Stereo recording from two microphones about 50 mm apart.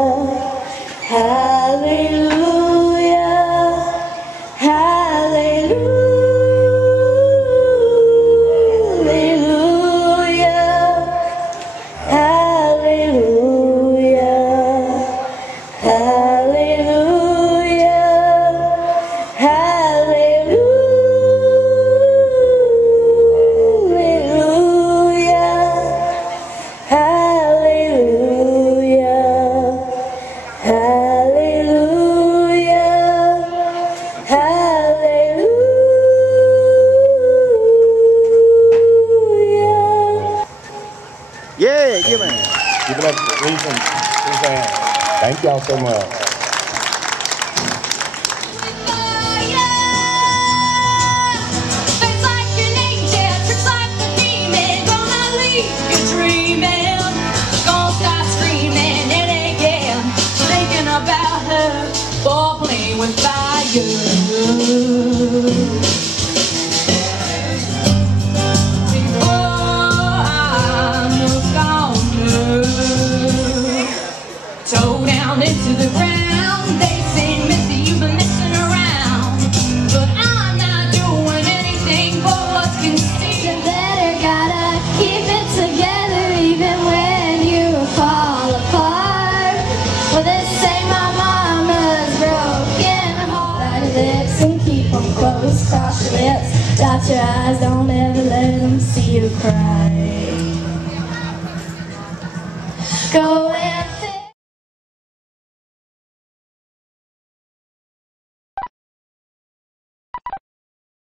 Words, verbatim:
Yeah, give it. Give it up for Ethan. Thank y'all so much. With fire. Toe down into the ground. They say, Missy, you've been messing around. But I'm not doing anything but what's conceded. You better gotta keep it together even when you fall apart. Well, this ain't my mama's broken heart. Lips and keep them closed, cross your lips, dot your eyes, don't ever let them see you cry. Go and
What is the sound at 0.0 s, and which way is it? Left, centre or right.
Singing, left.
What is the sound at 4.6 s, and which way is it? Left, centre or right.
Female singing, left.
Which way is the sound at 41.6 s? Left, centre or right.
Right.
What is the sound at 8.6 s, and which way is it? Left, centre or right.
Howl, left.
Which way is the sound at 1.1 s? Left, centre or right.
Left.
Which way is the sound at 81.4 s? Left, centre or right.
Right.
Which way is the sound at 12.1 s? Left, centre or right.
Left.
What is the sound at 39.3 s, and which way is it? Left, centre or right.
Music, left.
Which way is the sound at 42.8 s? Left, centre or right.
Centre.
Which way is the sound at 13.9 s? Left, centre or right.
Left.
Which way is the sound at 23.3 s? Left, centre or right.
Left.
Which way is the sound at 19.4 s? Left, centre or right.
Left.